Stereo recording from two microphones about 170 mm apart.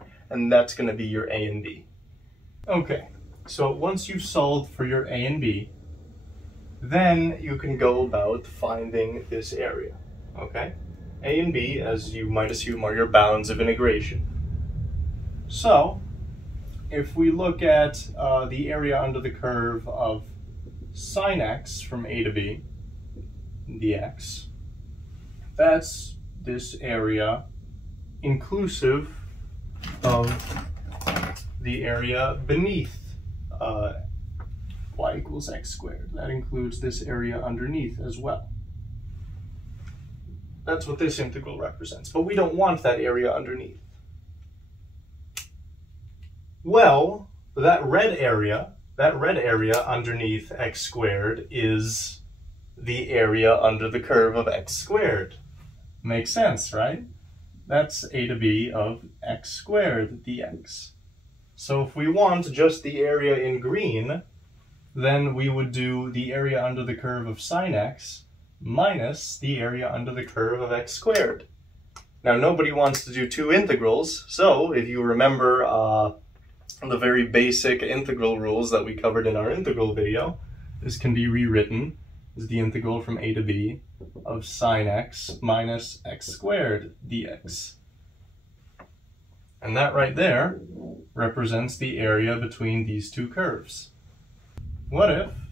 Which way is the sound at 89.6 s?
5° left (ahead or behind).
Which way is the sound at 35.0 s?
Centre (ahead or behind).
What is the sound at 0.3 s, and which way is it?
Speech, 5° left (ahead or behind).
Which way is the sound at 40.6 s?
Centre (ahead or behind).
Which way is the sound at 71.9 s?
Centre (ahead or behind).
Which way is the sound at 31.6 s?
5° left (ahead or behind).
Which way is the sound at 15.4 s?
Centre (ahead or behind).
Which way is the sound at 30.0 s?
15° left (ahead or behind).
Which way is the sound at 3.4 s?
Centre (ahead or behind).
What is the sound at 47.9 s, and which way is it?
Speech, centre (ahead or behind).